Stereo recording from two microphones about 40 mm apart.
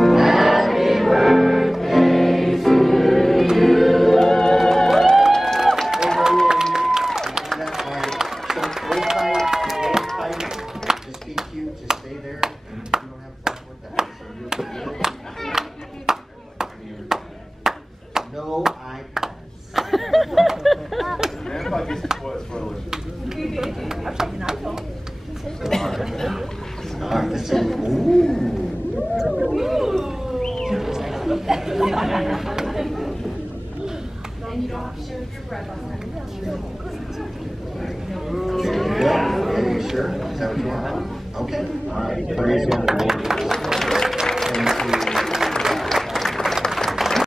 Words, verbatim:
No iPads. Grandpa gets to spoil spoilers. I'm taking iPhone. Start to say, ooh. And you don't have to share with your bread on that. Are you sure? Is that what you want? Okay. All right. Praise God.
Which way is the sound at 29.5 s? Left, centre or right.
Centre.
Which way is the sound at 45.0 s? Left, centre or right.
Centre.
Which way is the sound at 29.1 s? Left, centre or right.
Centre.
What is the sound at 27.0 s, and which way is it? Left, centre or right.
A man's voice, centre.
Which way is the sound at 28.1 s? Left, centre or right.
Centre.